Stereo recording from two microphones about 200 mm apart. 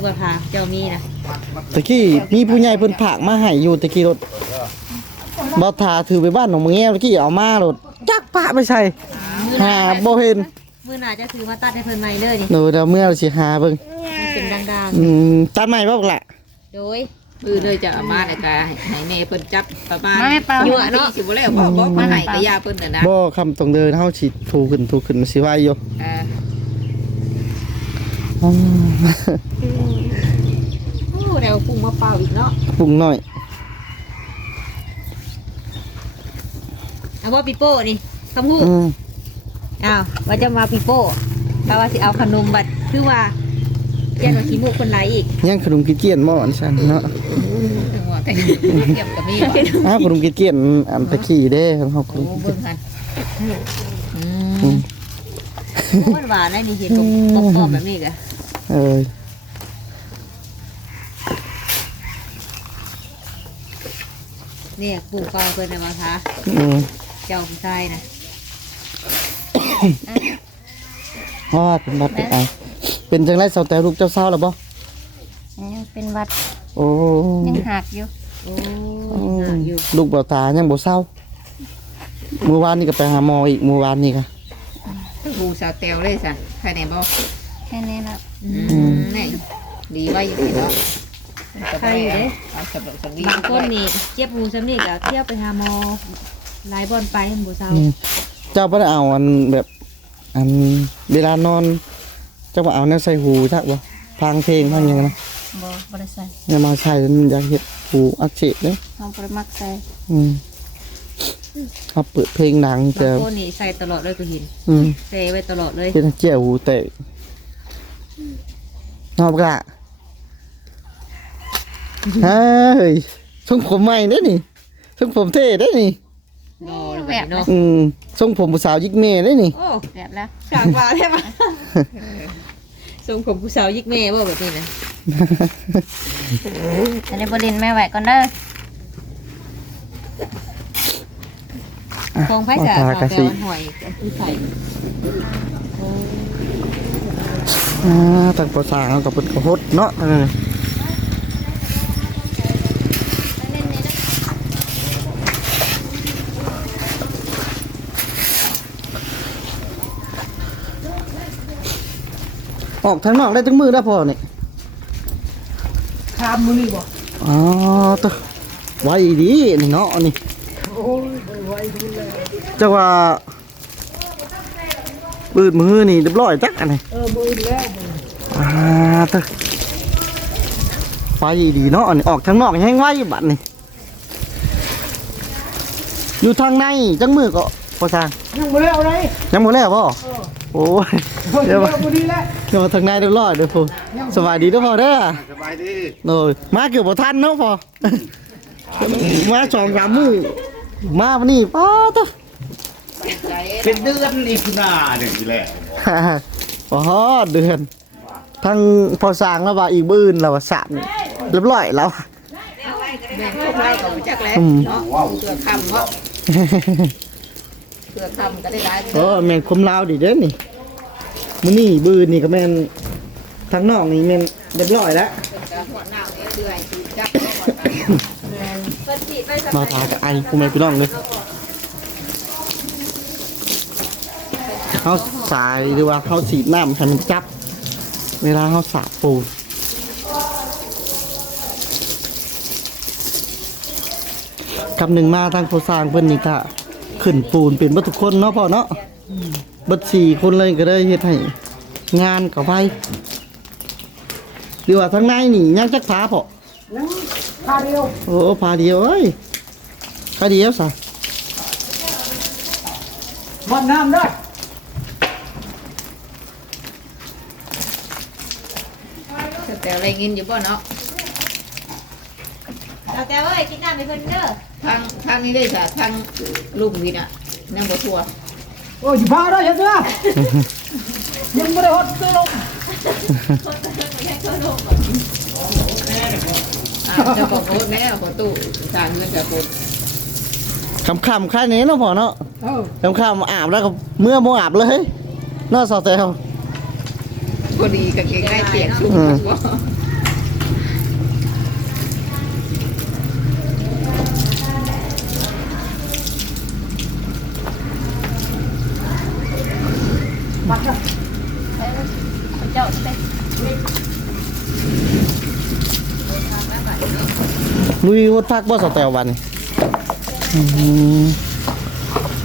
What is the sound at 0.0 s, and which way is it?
Speech, 65° left (ahead or behind).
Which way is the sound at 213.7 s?
60° left (ahead or behind).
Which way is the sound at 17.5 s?
65° left (ahead or behind).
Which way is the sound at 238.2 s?
35° right (ahead or behind).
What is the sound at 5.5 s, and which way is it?
Speech, 30° right (ahead or behind).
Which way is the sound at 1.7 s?
35° right (ahead or behind).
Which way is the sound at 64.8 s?
55° left (ahead or behind).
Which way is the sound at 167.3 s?
30° right (ahead or behind).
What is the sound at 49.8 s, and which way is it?
Speech, 30° right (ahead or behind).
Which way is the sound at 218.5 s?
35° right (ahead or behind).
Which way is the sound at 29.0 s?
20° right (ahead or behind).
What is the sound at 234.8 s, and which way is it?
Speech, 25° right (ahead or behind).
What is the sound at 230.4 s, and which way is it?
Speech, 25° right (ahead or behind).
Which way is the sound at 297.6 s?
60° left (ahead or behind).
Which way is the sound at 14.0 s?
10° right (ahead or behind).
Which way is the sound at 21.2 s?
60° left (ahead or behind).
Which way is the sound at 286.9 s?
55° left (ahead or behind).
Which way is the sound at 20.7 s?
45° left (ahead or behind).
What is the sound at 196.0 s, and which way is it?
Speech, 30° right (ahead or behind).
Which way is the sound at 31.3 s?
60° left (ahead or behind).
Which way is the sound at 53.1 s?
5° right (ahead or behind).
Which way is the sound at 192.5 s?
30° right (ahead or behind).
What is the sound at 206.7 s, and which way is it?
Speech, 35° right (ahead or behind).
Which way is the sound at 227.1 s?
40° right (ahead or behind).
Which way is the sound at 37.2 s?
60° left (ahead or behind).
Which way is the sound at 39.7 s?
55° left (ahead or behind).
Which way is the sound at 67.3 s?
60° left (ahead or behind).